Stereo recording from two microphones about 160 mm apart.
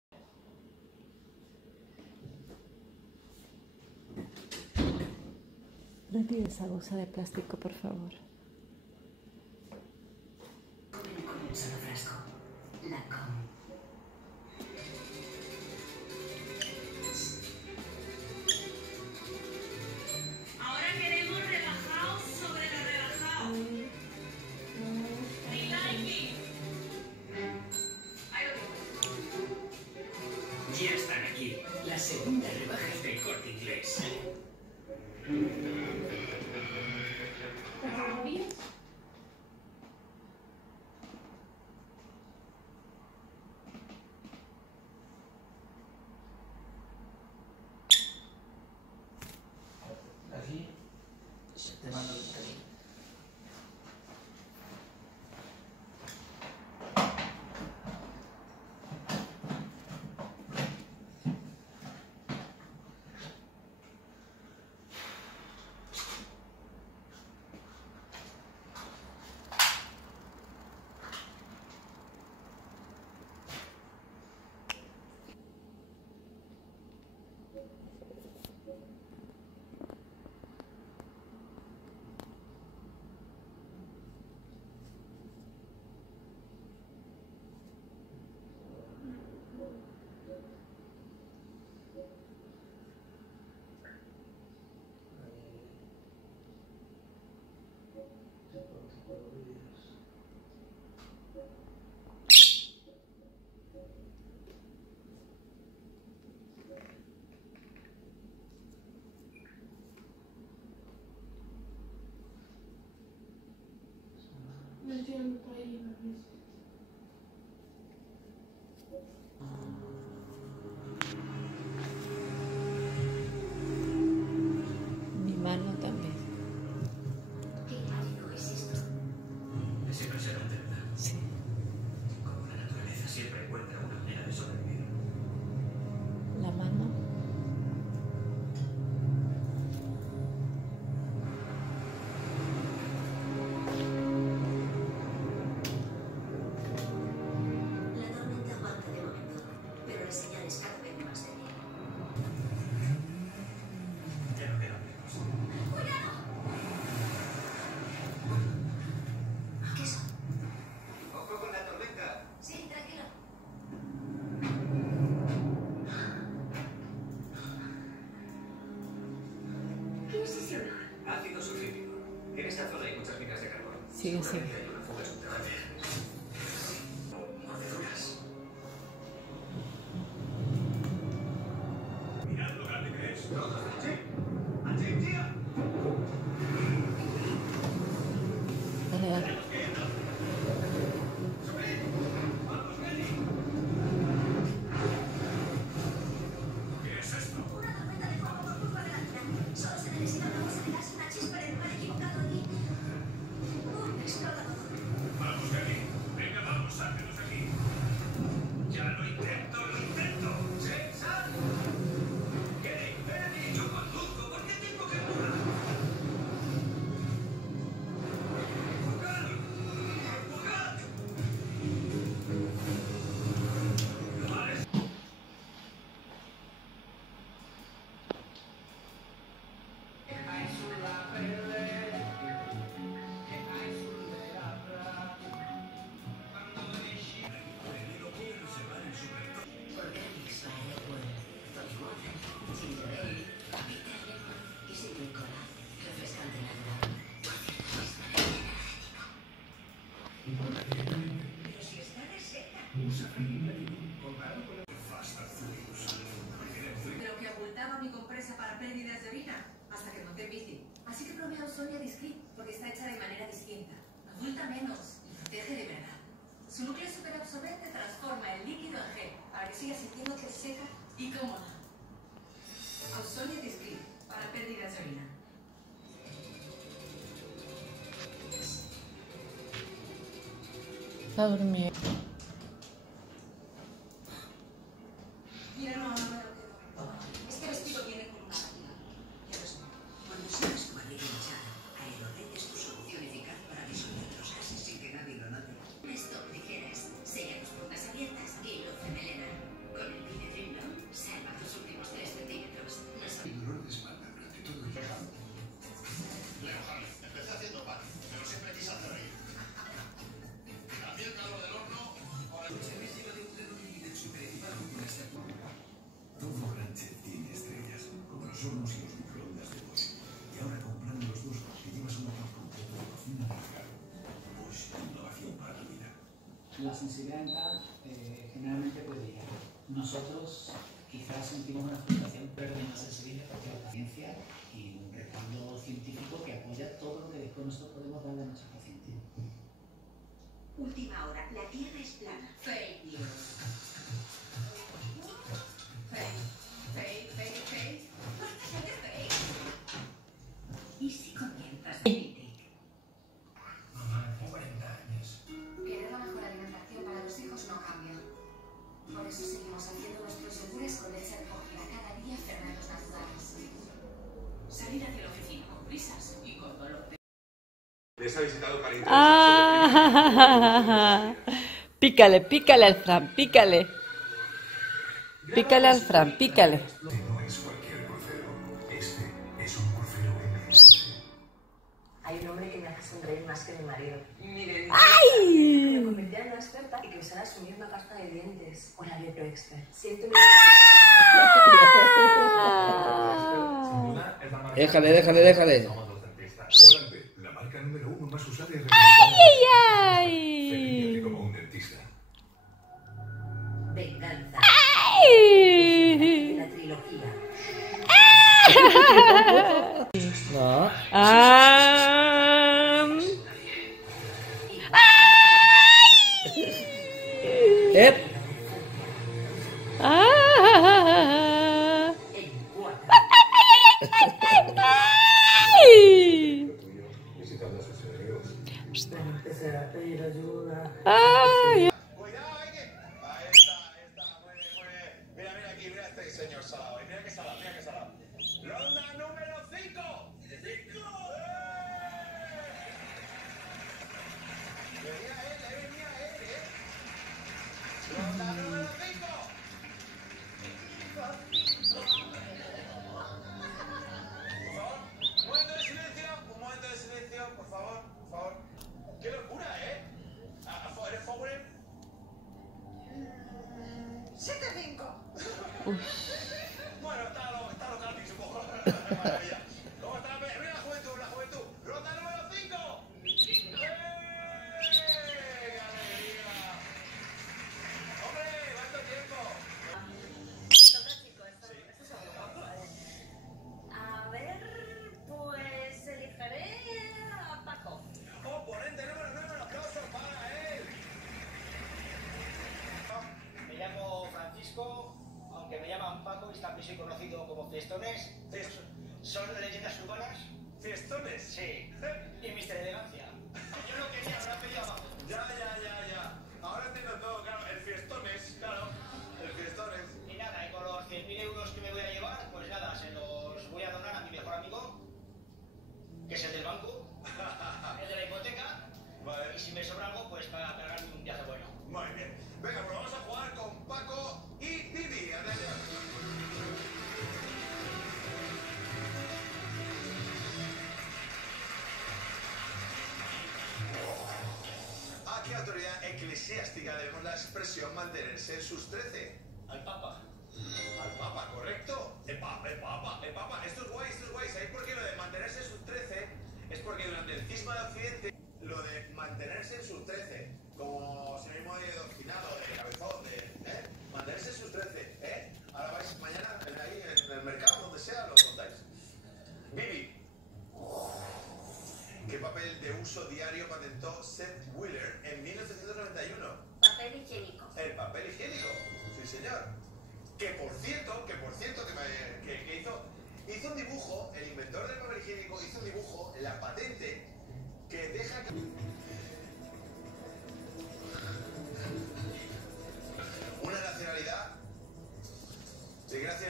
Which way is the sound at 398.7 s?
5° left (ahead or behind).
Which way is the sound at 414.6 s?
Centre (ahead or behind).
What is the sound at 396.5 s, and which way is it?
Bird, 5° left (ahead or behind).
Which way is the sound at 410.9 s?
5° left (ahead or behind).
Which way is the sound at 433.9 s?
15° left (ahead or behind).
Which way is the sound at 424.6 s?
Centre (ahead or behind).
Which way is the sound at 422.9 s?
Centre (ahead or behind).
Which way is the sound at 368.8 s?
5° right (ahead or behind).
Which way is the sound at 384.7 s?
15° left (ahead or behind).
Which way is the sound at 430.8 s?
Centre (ahead or behind).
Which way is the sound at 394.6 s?
55° right (ahead or behind).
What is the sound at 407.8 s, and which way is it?
Laughter, 5° left (ahead or behind).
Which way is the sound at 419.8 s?
5° left (ahead or behind).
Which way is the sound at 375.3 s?
10° left (ahead or behind).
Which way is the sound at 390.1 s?
15° left (ahead or behind).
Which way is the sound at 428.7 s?
Centre (ahead or behind).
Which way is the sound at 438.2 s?
15° left (ahead or behind).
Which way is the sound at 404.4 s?
5° left (ahead or behind).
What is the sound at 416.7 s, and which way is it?
Music, 5° left (ahead or behind).